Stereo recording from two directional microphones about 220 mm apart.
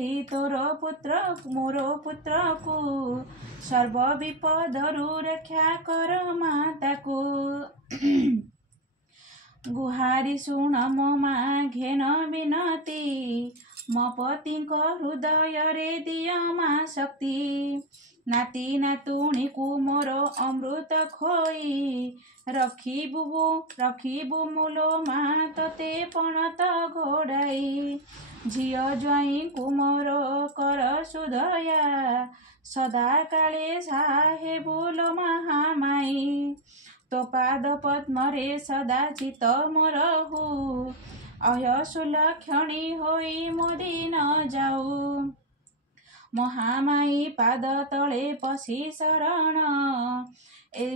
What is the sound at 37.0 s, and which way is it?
Speech, 35° right (ahead or behind).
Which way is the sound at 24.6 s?
35° right (ahead or behind).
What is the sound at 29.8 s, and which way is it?
Music, 35° right (ahead or behind).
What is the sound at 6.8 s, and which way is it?
Female singing, 35° right (ahead or behind).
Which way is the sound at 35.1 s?
30° right (ahead or behind).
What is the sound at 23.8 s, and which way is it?
Speech, 30° right (ahead or behind).